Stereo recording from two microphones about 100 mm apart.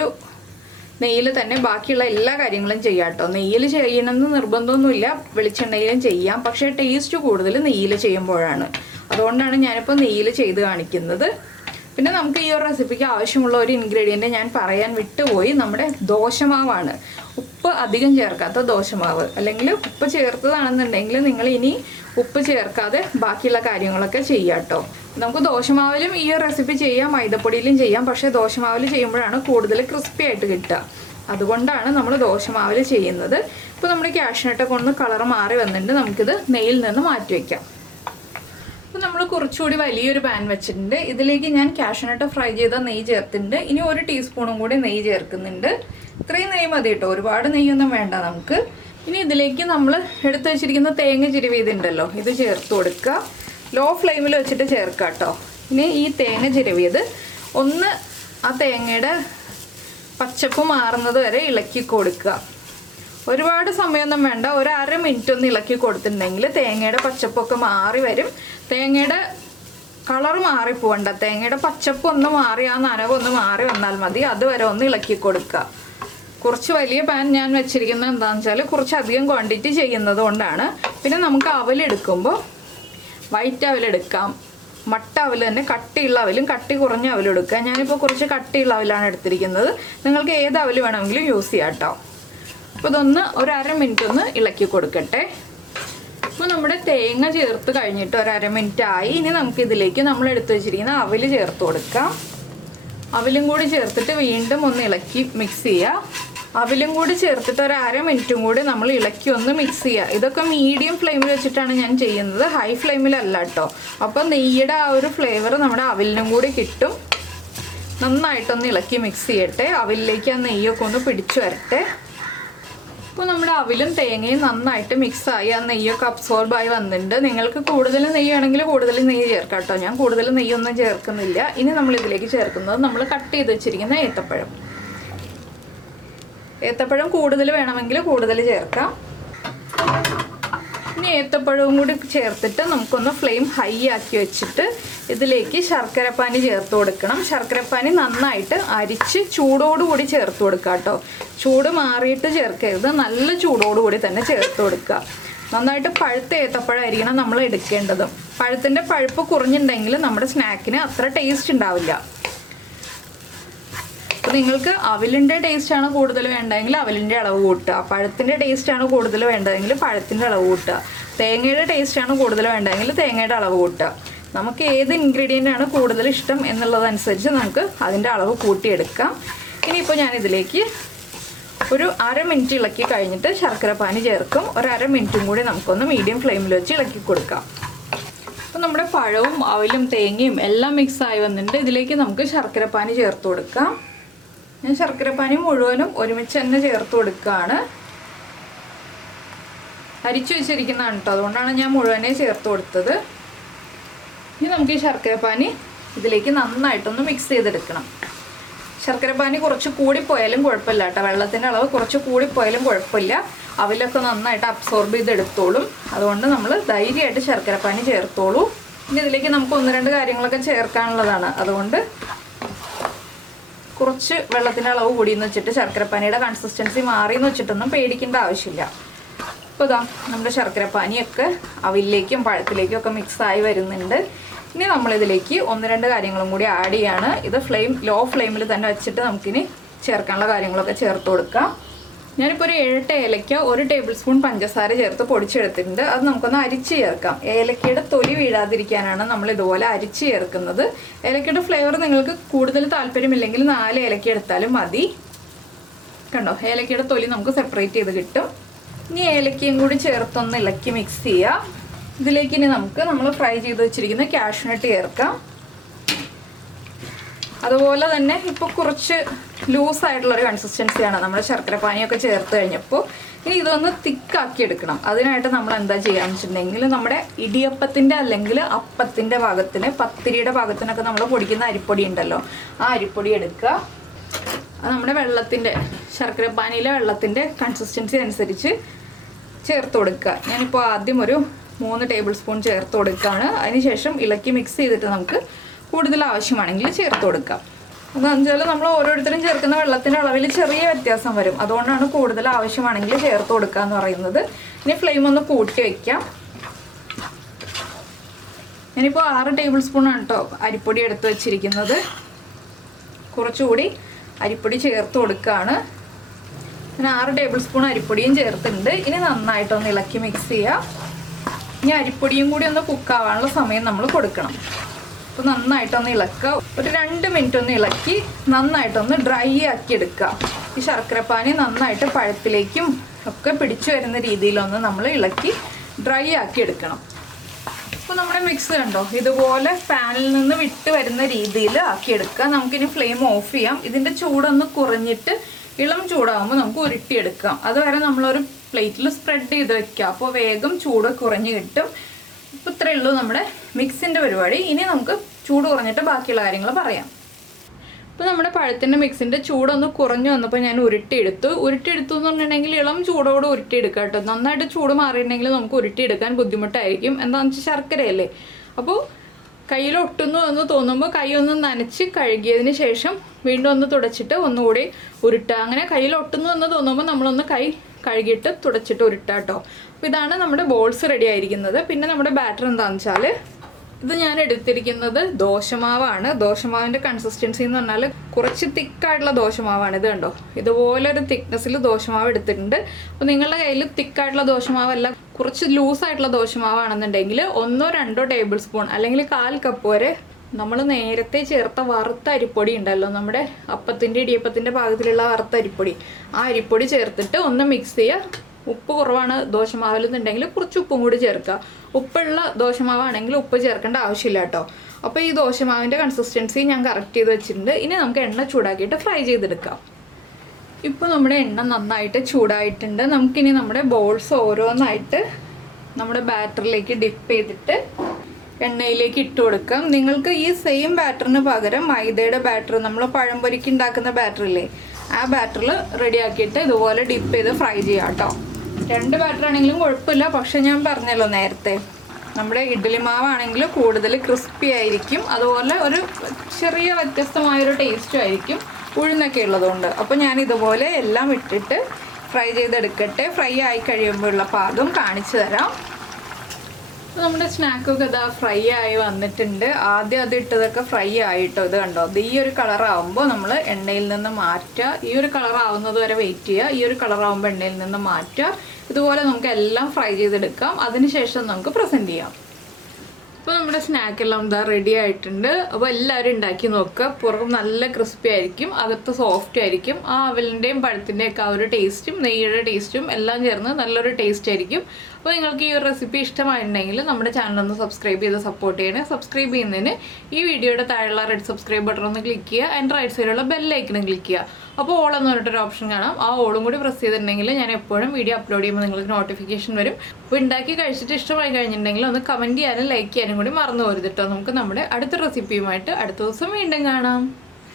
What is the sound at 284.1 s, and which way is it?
Speech, 35° left (ahead or behind).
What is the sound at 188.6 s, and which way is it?
A woman's voice, 30° left (ahead or behind).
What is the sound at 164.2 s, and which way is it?
A woman's voice, 30° left (ahead or behind).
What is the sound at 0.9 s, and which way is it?
A woman's voice, 30° left (ahead or behind).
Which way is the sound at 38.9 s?
25° left (ahead or behind).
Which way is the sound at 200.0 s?
30° left (ahead or behind).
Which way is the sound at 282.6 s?
15° left (ahead or behind).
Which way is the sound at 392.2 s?
40° left (ahead or behind).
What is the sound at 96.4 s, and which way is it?
A woman's voice, 35° left (ahead or behind).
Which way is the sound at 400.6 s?
40° left (ahead or behind).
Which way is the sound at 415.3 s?
35° left (ahead or behind).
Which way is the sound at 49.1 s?
40° left (ahead or behind).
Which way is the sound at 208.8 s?
25° left (ahead or behind).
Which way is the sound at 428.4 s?
35° left (ahead or behind).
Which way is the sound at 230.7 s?
25° left (ahead or behind).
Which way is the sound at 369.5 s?
50° left (ahead or behind).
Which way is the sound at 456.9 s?
40° left (ahead or behind).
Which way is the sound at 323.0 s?
20° left (ahead or behind).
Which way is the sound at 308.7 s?
25° left (ahead or behind).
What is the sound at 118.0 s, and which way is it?
A woman's voice, 30° left (ahead or behind).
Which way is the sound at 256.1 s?
35° left (ahead or behind).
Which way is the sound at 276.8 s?
30° left (ahead or behind).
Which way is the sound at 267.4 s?
15° left (ahead or behind).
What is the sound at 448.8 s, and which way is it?
A woman's voice, 40° left (ahead or behind).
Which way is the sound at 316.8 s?
25° left (ahead or behind).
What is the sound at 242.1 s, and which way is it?
A woman's voice, 40° left (ahead or behind).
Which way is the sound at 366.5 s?
45° left (ahead or behind).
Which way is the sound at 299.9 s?
20° left (ahead or behind).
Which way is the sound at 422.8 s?
50° left (ahead or behind).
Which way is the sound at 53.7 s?
30° left (ahead or behind).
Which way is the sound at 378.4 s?
60° left (ahead or behind).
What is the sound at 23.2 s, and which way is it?
A woman's voice, 30° left (ahead or behind).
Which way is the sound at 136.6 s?
30° left (ahead or behind).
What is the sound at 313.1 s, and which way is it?
A woman's voice, 30° left (ahead or behind).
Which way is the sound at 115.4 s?
30° left (ahead or behind).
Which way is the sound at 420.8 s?
50° left (ahead or behind).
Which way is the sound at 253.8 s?
35° left (ahead or behind).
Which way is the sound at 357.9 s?
50° left (ahead or behind).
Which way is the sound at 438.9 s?
60° left (ahead or behind).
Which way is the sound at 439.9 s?
45° left (ahead or behind).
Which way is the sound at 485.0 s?
40° left (ahead or behind).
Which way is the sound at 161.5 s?
30° left (ahead or behind).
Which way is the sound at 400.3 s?
60° left (ahead or behind).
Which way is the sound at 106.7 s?
25° left (ahead or behind).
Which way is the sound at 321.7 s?
25° left (ahead or behind).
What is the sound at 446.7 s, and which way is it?
Speech, 65° left (ahead or behind).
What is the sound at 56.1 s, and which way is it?
A woman's voice, 65° left (ahead or behind).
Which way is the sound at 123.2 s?
35° left (ahead or behind).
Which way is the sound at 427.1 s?
20° left (ahead or behind).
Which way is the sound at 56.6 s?
45° left (ahead or behind).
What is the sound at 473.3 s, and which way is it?
A woman's voice, 35° left (ahead or behind).